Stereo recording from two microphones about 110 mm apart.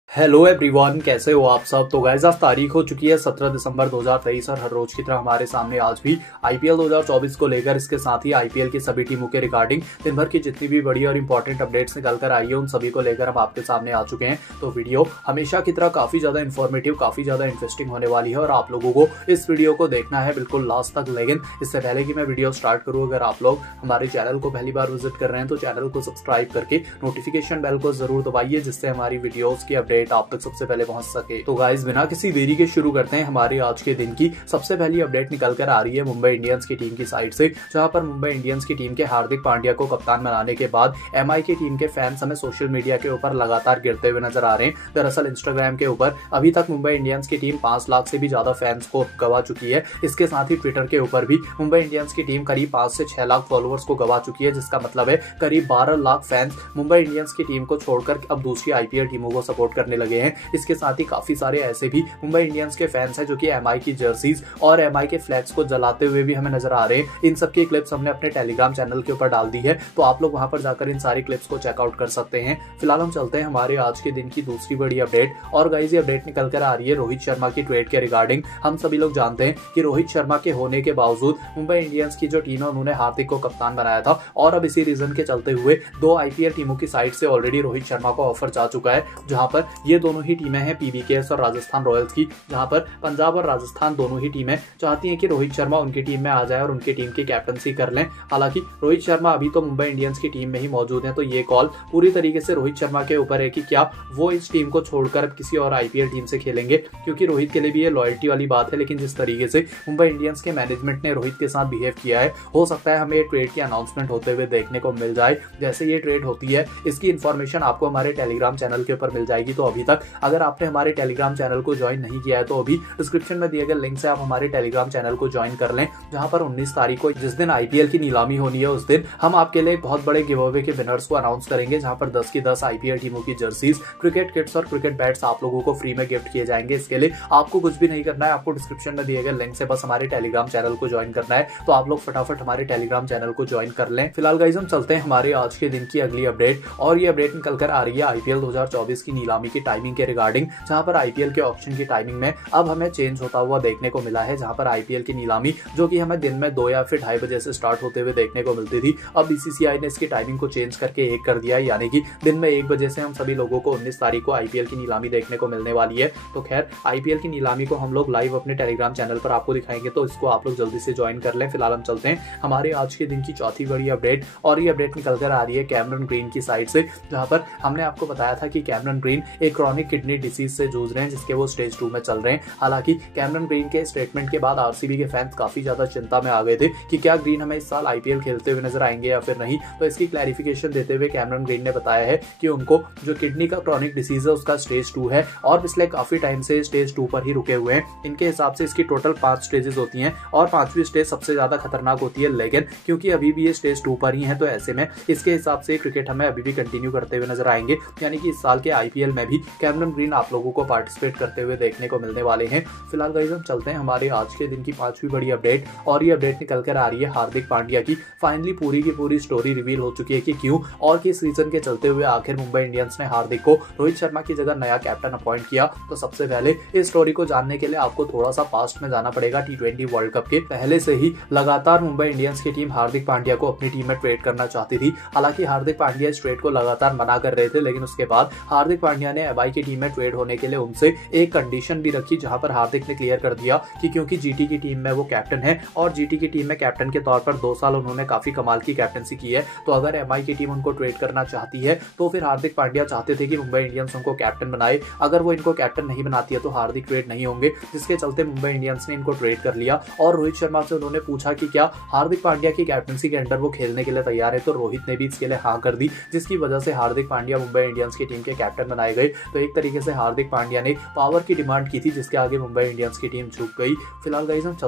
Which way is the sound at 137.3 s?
35° right (ahead or behind).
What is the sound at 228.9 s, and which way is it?
Speech, 35° right (ahead or behind).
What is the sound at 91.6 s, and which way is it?
Speech, 45° right (ahead or behind).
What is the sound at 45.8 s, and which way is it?
Speech, 35° right (ahead or behind).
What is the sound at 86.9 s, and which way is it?
Speech, 45° right (ahead or behind).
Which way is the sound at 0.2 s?
35° right (ahead or behind).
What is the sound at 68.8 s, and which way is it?
Speech, 40° right (ahead or behind).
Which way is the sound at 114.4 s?
40° right (ahead or behind).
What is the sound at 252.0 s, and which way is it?
Speech, 35° right (ahead or behind).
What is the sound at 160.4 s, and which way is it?
Speech, 35° right (ahead or behind).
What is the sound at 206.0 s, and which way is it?
Speech, 40° right (ahead or behind).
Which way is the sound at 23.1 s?
35° right (ahead or behind).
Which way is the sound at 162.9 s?
45° right (ahead or behind).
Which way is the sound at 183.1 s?
35° right (ahead or behind).